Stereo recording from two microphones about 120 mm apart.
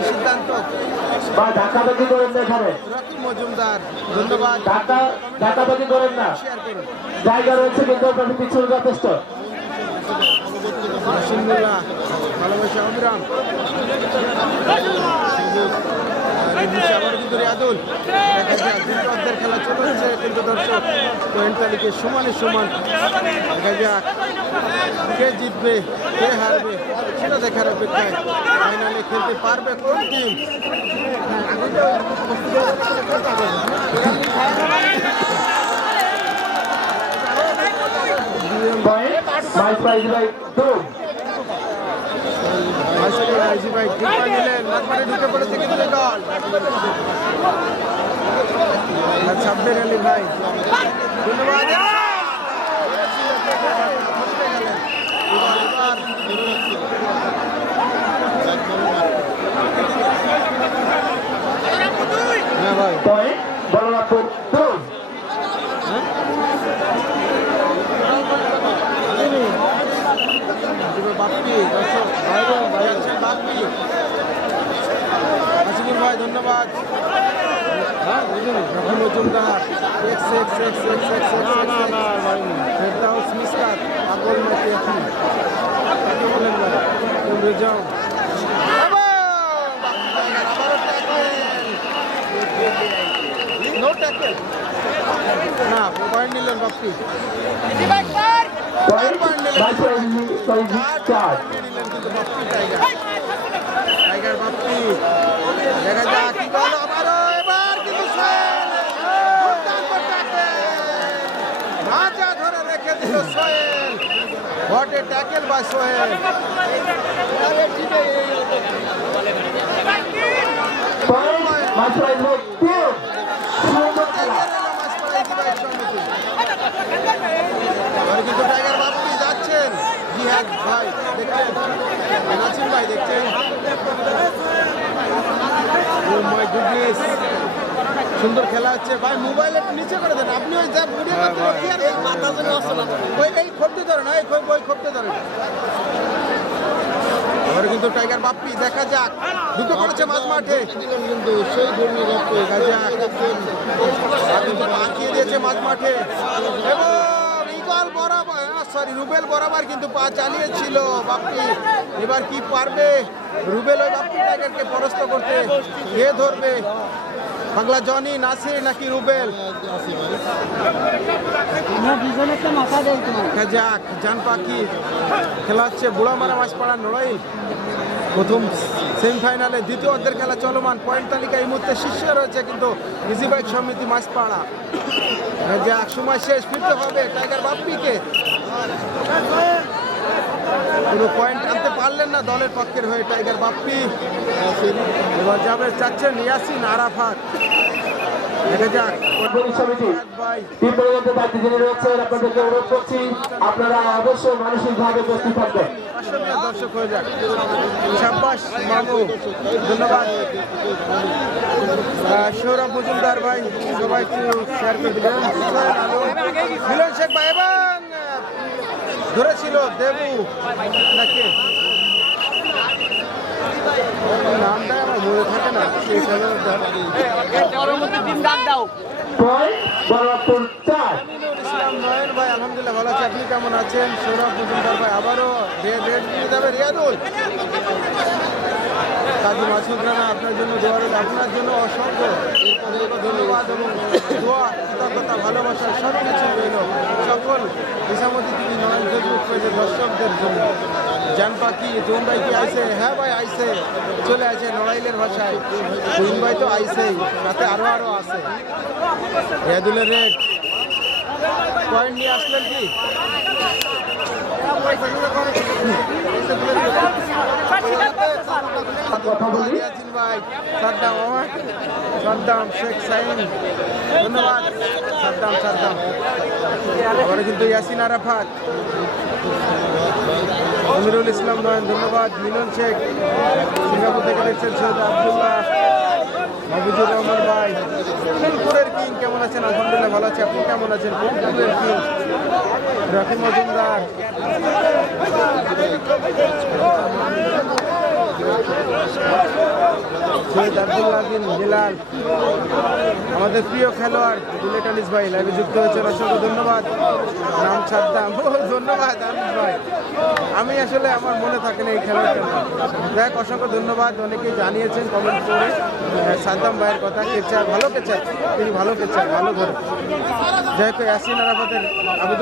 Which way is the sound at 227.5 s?
5° right (ahead or behind).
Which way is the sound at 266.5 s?
15° right (ahead or behind).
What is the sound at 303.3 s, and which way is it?
A man's voice, 25° right (ahead or behind).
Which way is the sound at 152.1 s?
40° right (ahead or behind).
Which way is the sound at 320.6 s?
25° right (ahead or behind).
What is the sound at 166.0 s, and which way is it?
A man's voice, 40° right (ahead or behind).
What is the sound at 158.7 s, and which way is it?
Speech, 40° right (ahead or behind).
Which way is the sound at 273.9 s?
50° right (ahead or behind).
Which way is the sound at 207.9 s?
30° right (ahead or behind).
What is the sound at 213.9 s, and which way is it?
A man's voice, 35° right (ahead or behind).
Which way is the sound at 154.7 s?
40° right (ahead or behind).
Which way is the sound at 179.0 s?
40° right (ahead or behind).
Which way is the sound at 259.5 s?
45° right (ahead or behind).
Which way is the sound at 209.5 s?
35° right (ahead or behind).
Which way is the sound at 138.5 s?
40° right (ahead or behind).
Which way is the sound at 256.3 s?
40° right (ahead or behind).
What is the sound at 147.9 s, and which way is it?
Speech, 40° right (ahead or behind).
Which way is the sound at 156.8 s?
40° right (ahead or behind).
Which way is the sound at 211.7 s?
35° right (ahead or behind).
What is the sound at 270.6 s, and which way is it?
Speech, 30° right (ahead or behind).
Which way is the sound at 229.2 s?
30° left (ahead or behind).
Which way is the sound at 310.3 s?
25° right (ahead or behind).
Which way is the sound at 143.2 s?
45° right (ahead or behind).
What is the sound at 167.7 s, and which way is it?
A man's voice, 40° right (ahead or behind).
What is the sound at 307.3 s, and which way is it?
A man's voice, 25° right (ahead or behind).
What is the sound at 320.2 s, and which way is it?
Chatter, 40° right (ahead or behind).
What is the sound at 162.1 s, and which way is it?
A man's voice, 40° right (ahead or behind).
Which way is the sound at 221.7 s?
5° right (ahead or behind).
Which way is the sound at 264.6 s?
15° right (ahead or behind).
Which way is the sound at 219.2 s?
25° right (ahead or behind).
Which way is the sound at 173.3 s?
40° right (ahead or behind).